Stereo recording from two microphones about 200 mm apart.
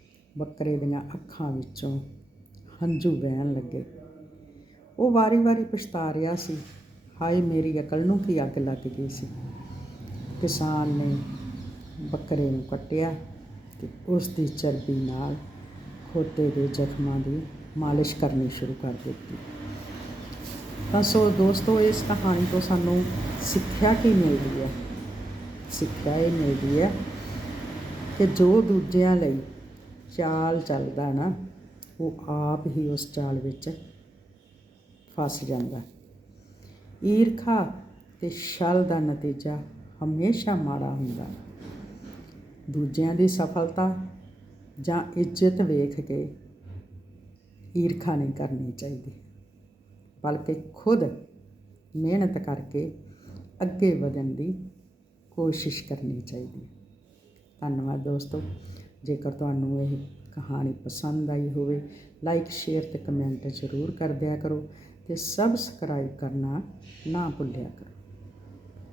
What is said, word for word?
ਬੱਕਰੇ ਦੀਆਂ ਅੱਖਾਂ ਵਿੱਚੋਂ ਹੰਝੂ ਵਹਿਣ ਲੱਗੇ। ਉਹ ਵਾਰੀ ਵਾਰੀ ਪਛਤਾ ਰਿਹਾ ਸੀ, ਹਾਏ ਮੇਰੀ ਅਕਲ ਨੂੰ ਕੀ ਅੱਗ ਲੱਗ ਗਈ ਸੀ। ਕਿਸਾਨ ਨੇ ਬੱਕਰੇ ਨੂੰ ਕੱਟਿਆ ਅਤੇ ਉਸ ਦੀ ਚਰਬੀ ਨਾਲ ਖੋਤੇ ਦੇ ਜ਼ਖਮਾਂ ਦੀ ਮਾਲਿਸ਼ ਕਰਨੀ ਸ਼ੁਰੂ ਕਰ ਦਿੱਤੀ। ਤਾਂ ਸੋ ਦੋਸਤੋ, ਇਸ ਕਹਾਣੀ ਤੋਂ ਸਾਨੂੰ ਸਿੱਖਿਆ ਕੀ ਮਿਲਦੀ ਹੈ? ਸਿੱਖਿਆ ਇਹ ਮਿਲਦੀ ਹੈ ਕਿ ਜੋ ਦੂਜਿਆਂ ਲਈ ਚਾਲ ਚੱਲਦਾ ਨਾ, ਉਹ ਆਪ ਹੀ ਉਸ ਚਾਲ ਵਿੱਚ ਫਸ ਜਾਂਦਾ। ਈਰਖਾ ਅਤੇ ਛਲ ਦਾ ਨਤੀਜਾ ਹਮੇਸ਼ਾ ਮਾੜਾ ਹੁੰਦਾ। ਦੂਜਿਆਂ ਦੀ ਸਫਲਤਾ ਜਾਂ ਇੱਜ਼ਤ ਵੇਖ ਕੇ ਈਰਖਾ ਨਹੀਂ ਕਰਨੀ ਚਾਹੀਦੀ, ਬਲਕਿ ਖੁਦ ਮਿਹਨਤ ਕਰਕੇ ਅੱਗੇ ਵਧਣ ਦੀ ਕੋਸ਼ਿਸ਼ ਕਰਨੀ ਚਾਹੀਦੀ ਹੈ। ਧੰਨਵਾਦ ਦੋਸਤੋ। ਜੇਕਰ ਤੁਹਾਨੂੰ ਇਹ ਕਹਾਣੀ ਪਸੰਦ ਆਈ ਹੋਵੇ, ਲਾਈਕ, ਸ਼ੇਅਰ ਅਤੇ ਕਮੈਂਟ ਜ਼ਰੂਰ ਕਰ ਦਿਆ ਕਰੋ ਅਤੇ ਸਬਸਕ੍ਰਾਈਬ ਕਰਨਾ ਨਾ ਭੁੱਲਿਆ ਕਰੋ।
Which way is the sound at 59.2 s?
25° left (ahead or behind).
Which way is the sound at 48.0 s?
25° left (ahead or behind).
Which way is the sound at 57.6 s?
25° left (ahead or behind).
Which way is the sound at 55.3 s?
15° left (ahead or behind).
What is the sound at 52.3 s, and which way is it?
Speech, 25° left (ahead or behind).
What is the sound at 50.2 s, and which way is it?
Speech, 20° left (ahead or behind).